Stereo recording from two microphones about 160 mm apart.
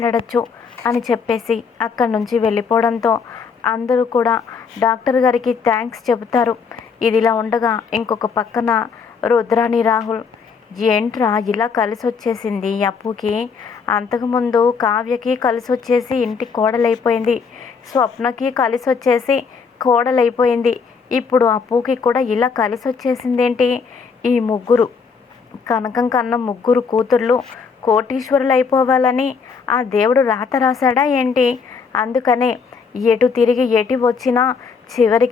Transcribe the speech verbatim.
మాట్లాడచ్చు అని చెప్పేసి అక్కడి నుంచి వెళ్ళిపోవడంతో అందరూ కూడా డాక్టర్ గారికి థ్యాంక్స్ చెబుతారు. ఇదిలా ఉండగా ఇంకొక పక్కన రుద్రాని రాహుల్, ఏంట్రా ఇలా కలిసి వచ్చేసింది అప్పుకి, అంతకుముందు కావ్యకి కలిసి వచ్చేసి ఇంటి కోడలైపోయింది, స్వప్నకి కలిసి వచ్చేసి కోడలైపోయింది, ఇప్పుడు అప్పుకి కూడా ఇలా కలిసి వచ్చేసింది ఏంటి, ఈ ముగ్గురు కనకం కన్నా ముగ్గురు కూతుర్లు కోటీశ్వరులు అయిపోవాలని ఆ దేవుడు రాత రాశాడా ఏంటి, అందుకనే ఎటు తిరిగి ఎటు వచ్చినా చివరికి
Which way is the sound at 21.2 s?
20° left (ahead or behind).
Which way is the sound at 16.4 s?
25° left (ahead or behind).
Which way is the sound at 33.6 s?
25° left (ahead or behind).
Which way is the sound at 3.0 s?
20° left (ahead or behind).